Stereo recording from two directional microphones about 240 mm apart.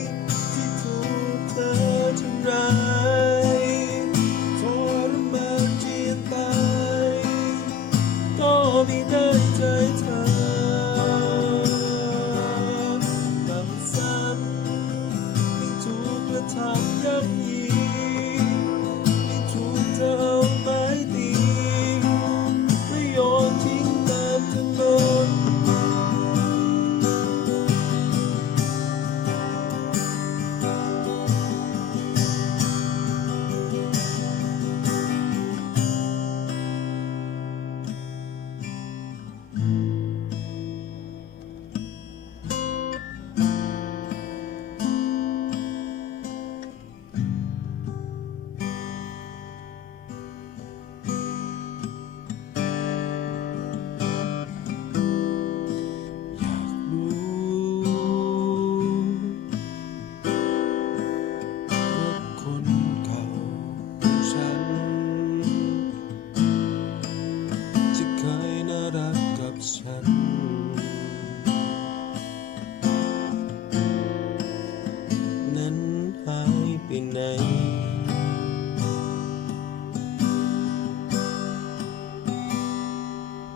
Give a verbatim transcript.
ที่ถูกเธอทำร้ายทรมานเจียนตายก็ไม่ได้ใจเธอบังซ้ำไม่ถูกกระทำย่ำยีไม่ถูกเธอเอาไม้ตีไม่โยนทิ้งตามถนนฉันนั้นหายไปไหน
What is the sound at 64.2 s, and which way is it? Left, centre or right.
Music, left.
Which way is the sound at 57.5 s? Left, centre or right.
Left.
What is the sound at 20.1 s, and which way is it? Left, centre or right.
Music, left.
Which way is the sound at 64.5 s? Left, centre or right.
Left.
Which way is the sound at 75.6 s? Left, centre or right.
Left.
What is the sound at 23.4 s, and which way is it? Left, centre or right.
Music, left.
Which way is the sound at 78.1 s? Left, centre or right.
Left.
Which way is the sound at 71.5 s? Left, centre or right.
Left.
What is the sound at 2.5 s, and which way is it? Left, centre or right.
Music, left.